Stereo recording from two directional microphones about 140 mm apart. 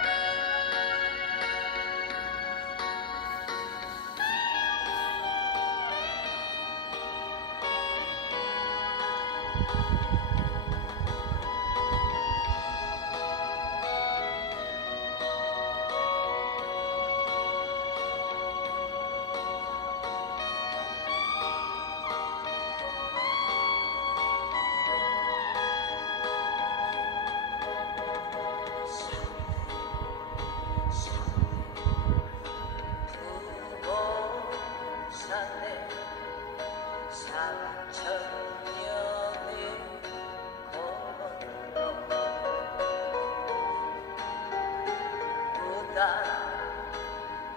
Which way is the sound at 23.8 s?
30° left (ahead or behind).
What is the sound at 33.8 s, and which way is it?
Music, 25° left (ahead or behind).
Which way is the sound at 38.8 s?
25° left (ahead or behind).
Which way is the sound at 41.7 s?
25° left (ahead or behind).